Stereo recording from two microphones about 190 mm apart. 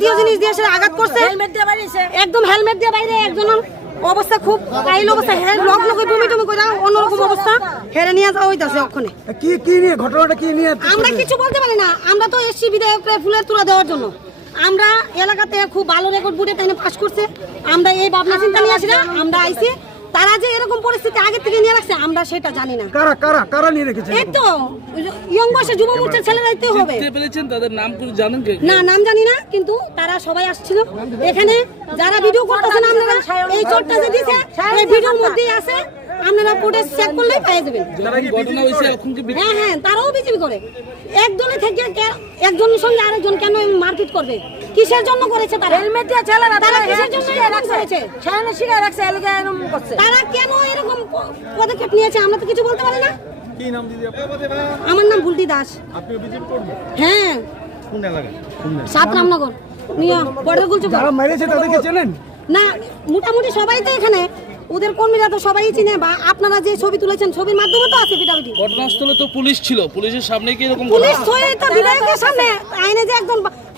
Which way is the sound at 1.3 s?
30° right (ahead or behind).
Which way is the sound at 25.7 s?
30° left (ahead or behind).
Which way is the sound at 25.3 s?
15° left (ahead or behind).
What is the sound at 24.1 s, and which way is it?
A woman's voice, 30° left (ahead or behind).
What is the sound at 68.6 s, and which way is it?
Speech, 55° left (ahead or behind).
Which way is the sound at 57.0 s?
25° left (ahead or behind).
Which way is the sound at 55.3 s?
20° left (ahead or behind).